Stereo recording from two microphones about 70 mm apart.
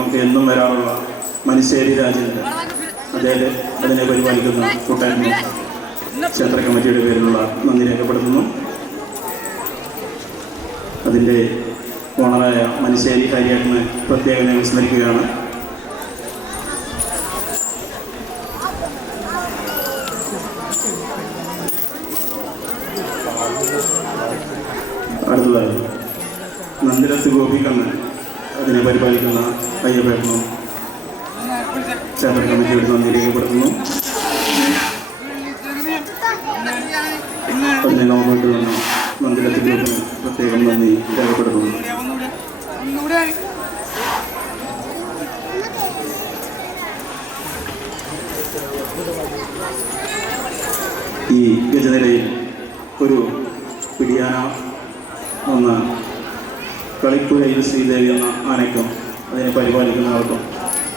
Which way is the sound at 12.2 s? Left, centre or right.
Right.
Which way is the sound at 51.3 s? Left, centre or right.
Right.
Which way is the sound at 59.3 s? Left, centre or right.
Right.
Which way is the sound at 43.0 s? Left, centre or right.
Centre.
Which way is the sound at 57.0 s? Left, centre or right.
Right.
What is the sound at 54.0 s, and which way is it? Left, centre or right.
Music, right.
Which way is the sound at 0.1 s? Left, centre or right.
Right.